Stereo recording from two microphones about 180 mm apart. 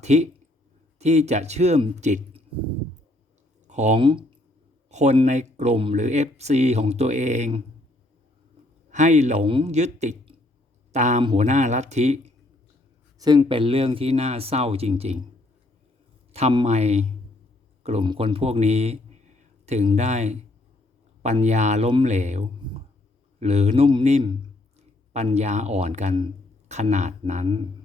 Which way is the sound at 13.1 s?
20° right (ahead or behind).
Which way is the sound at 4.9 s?
40° right (ahead or behind).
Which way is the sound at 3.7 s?
40° right (ahead or behind).